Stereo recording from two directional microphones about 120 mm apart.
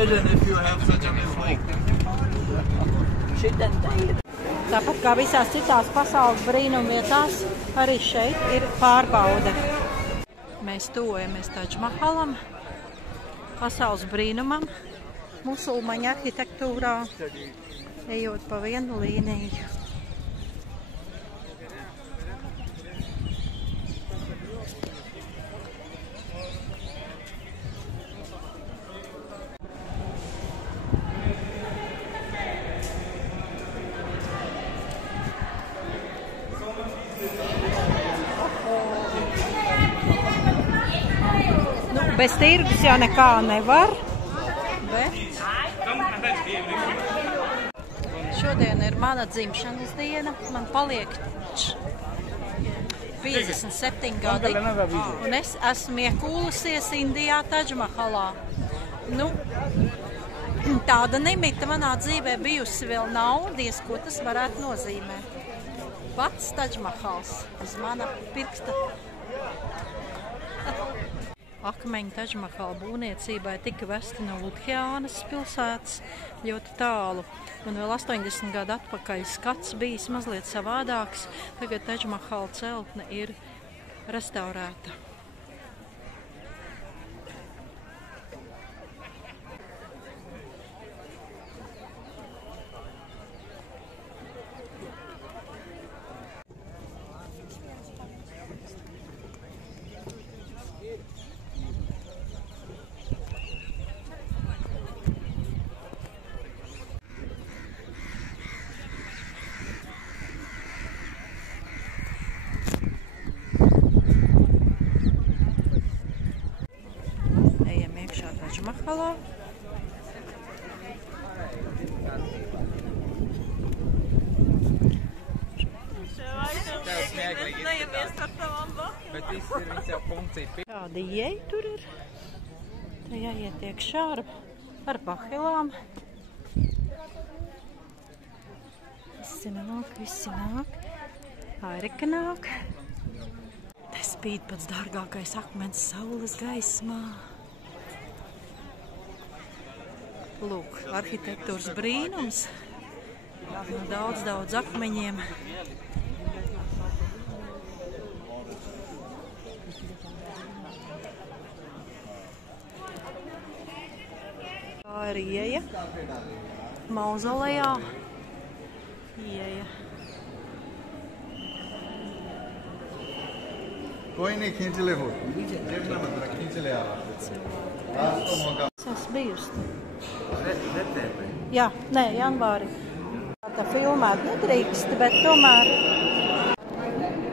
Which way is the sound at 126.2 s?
10° left (ahead or behind).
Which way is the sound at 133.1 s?
20° right (ahead or behind).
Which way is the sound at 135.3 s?
Centre (ahead or behind).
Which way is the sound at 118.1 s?
Centre (ahead or behind).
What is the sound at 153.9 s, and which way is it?
A woman's voice, 10° left (ahead or behind).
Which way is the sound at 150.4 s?
25° left (ahead or behind).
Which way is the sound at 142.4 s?
10° right (ahead or behind).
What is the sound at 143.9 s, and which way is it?
A woman's voice, 15° left (ahead or behind).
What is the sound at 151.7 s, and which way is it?
A woman's voice, 10° left (ahead or behind).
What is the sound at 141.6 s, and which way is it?
A woman's voice, 10° left (ahead or behind).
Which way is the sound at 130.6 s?
20° right (ahead or behind).